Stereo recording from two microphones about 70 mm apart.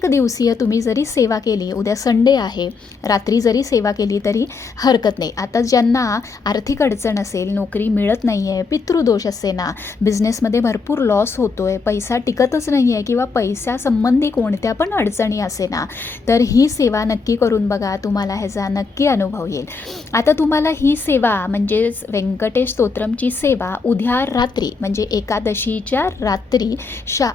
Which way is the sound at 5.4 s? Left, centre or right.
Left.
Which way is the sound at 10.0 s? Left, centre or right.
Left.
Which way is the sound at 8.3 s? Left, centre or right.
Left.